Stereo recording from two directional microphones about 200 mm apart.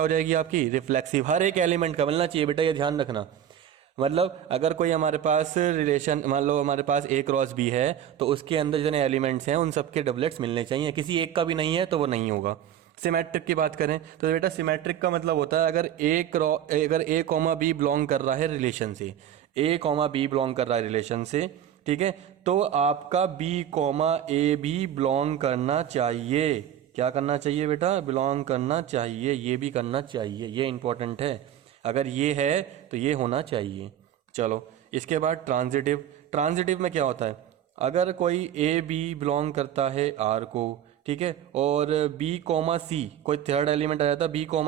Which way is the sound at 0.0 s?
40° right (ahead or behind).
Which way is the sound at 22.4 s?
35° right (ahead or behind).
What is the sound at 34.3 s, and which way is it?
Mantra, 35° right (ahead or behind).